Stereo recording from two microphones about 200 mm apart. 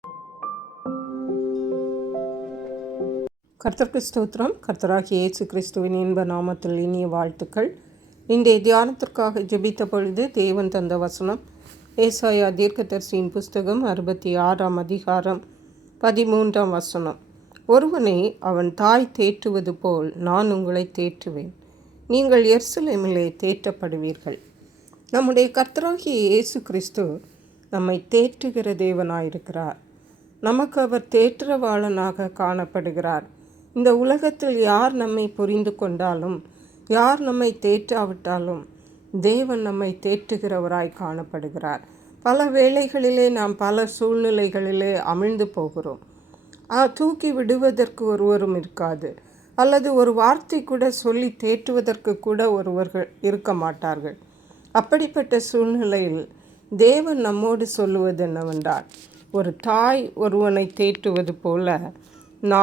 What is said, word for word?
கர்த்தருக்கு ஸ்தோத்திரம். கர்த்தராகிய இயேசு கிறிஸ்துவின் இன்ப நாமத்தில் இனிய வாழ்த்துக்கள். இன்றைய தியானத்திற்காக ஜெபித்த பொழுது தேவன் தந்த வசனம் ஏசாயா தீர்க்கதரிசியின் புஸ்தகம் அறுபத்தி ஆறாம் அதிகாரம் பதிமூன்றாம் வசனம். ஒருவனை அவன் தாய் தேற்றுவது போல் நான் உங்களை தேற்றுவேன், நீங்கள் எருசலேமிலே தேற்றப்படுவீர்கள். நம்முடைய கர்த்தராகிய இயேசு கிறிஸ்து நம்மை தேற்றுகிற தேவனாயிருக்கிறார். நமக்கு அவர் தேற்றவாளனாக காணப்படுகிறார். இந்த உலகத்தில் யார் நம்மை புரிந்து கொண்டாலும் யார் நம்மை தேற்றாவிட்டாலும் தேவன் நம்மை தேற்றுகிறவராய் காணப்படுகிறார். பல வேளைகளிலே நாம் பல சூழ்நிலைகளிலே அமிழ்ந்து போகிறோம். தூக்கி விடுவதற்கு ஒருவரும் இருக்காது, அல்லது ஒரு வார்த்தை கூட சொல்லி தேற்றுவதற்கு கூட ஒருவர்கள் இருக்க மாட்டார்கள். அப்படிப்பட்ட சூழ்நிலையில் தேவன் நம்மோடு சொல்லுவது என்னவென்றால், ஒரு தாய் ஒருவனை தேற்றுவது போல நான்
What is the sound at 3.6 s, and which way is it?
A woman's voice, 15° right (ahead or behind).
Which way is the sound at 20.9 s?
20° right (ahead or behind).